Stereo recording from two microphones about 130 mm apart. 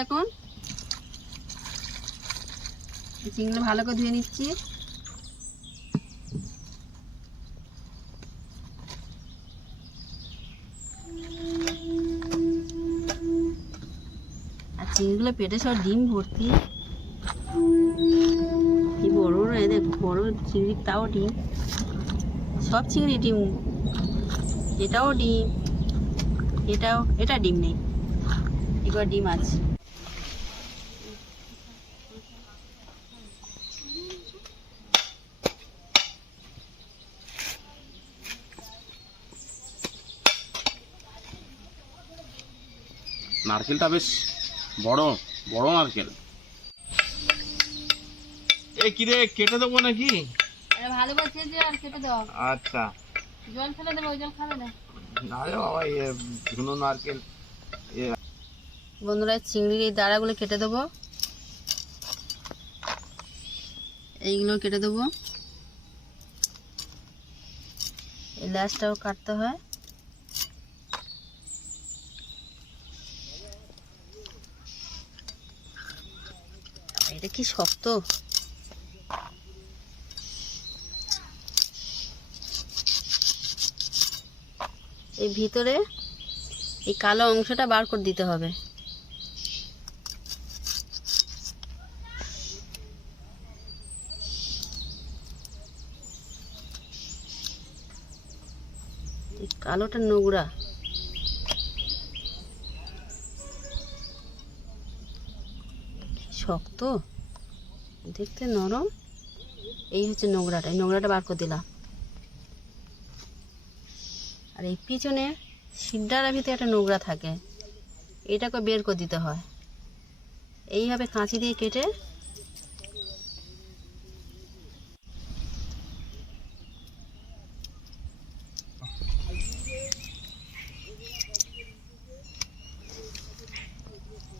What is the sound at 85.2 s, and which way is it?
Speech, 10° left (ahead or behind).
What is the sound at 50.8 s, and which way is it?
Stir, 55° left (ahead or behind).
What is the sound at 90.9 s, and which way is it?
Rub, 55° right (ahead or behind).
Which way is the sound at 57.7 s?
10° right (ahead or behind).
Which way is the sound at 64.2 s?
5° left (ahead or behind).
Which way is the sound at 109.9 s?
15° left (ahead or behind).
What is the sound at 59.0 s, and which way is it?
Speech, centre (ahead or behind).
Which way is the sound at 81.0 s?
60° right (ahead or behind).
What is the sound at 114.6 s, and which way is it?
Speech, 20° left (ahead or behind).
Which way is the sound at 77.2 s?
5° left (ahead or behind).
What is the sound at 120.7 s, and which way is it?
Speech, centre (ahead or behind).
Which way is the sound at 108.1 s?
Centre (ahead or behind).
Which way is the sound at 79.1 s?
Centre (ahead or behind).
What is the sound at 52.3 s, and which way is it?
Speech, 5° right (ahead or behind).